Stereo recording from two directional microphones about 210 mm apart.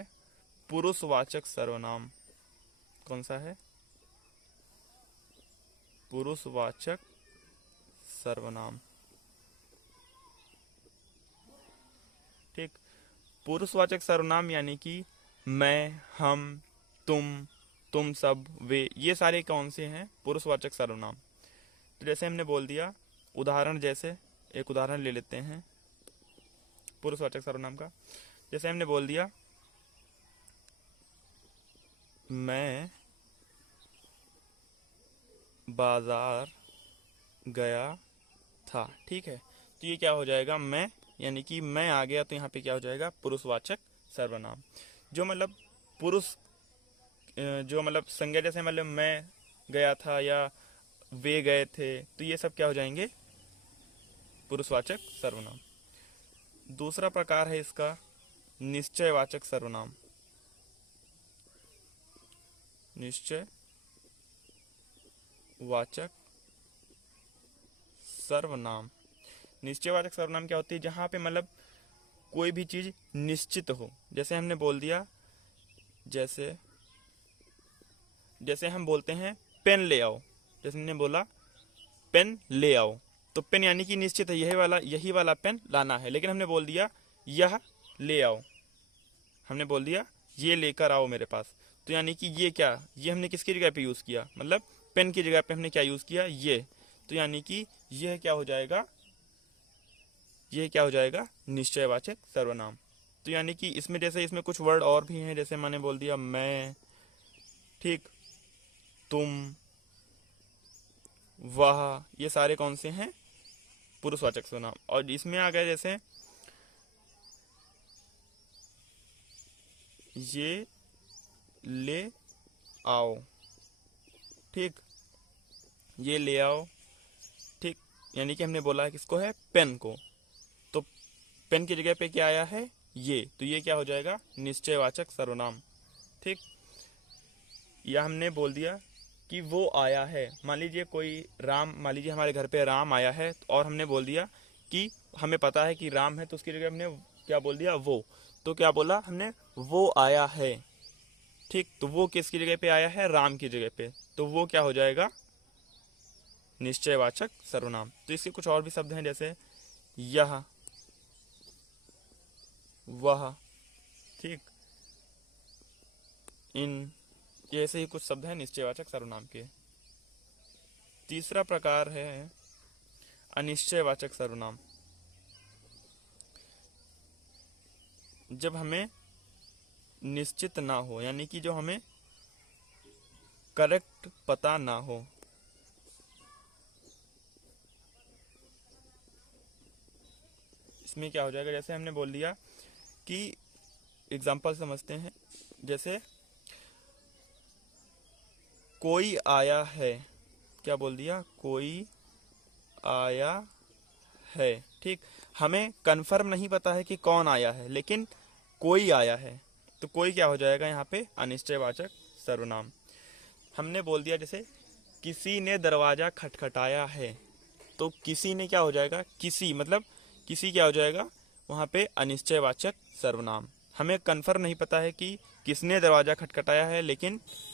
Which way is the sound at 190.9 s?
30° right (ahead or behind).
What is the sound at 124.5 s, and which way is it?
Speech, 30° right (ahead or behind).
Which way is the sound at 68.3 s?
30° right (ahead or behind).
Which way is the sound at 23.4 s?
40° right (ahead or behind).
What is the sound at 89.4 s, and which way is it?
Speech, 35° right (ahead or behind).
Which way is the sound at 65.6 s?
35° right (ahead or behind).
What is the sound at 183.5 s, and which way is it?
Speech, 30° right (ahead or behind).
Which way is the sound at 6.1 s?
40° right (ahead or behind).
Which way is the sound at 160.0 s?
30° right (ahead or behind).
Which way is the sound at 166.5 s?
25° right (ahead or behind).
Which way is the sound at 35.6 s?
40° right (ahead or behind).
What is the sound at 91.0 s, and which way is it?
Speech, 40° right (ahead or behind).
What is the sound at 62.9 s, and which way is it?
Speech, 35° right (ahead or behind).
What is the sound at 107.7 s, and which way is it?
Speech, 35° right (ahead or behind).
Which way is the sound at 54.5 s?
40° right (ahead or behind).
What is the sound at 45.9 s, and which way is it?
Speech, 40° right (ahead or behind).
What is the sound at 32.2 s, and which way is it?
Speech, 40° right (ahead or behind).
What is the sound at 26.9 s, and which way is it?
Speech, 40° right (ahead or behind).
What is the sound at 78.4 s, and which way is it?
Speech, 35° right (ahead or behind).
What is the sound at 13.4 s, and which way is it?
Speech, 45° right (ahead or behind).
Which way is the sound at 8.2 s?
40° right (ahead or behind).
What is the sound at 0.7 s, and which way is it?
Speech, 40° right (ahead or behind).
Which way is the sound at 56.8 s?
35° right (ahead or behind).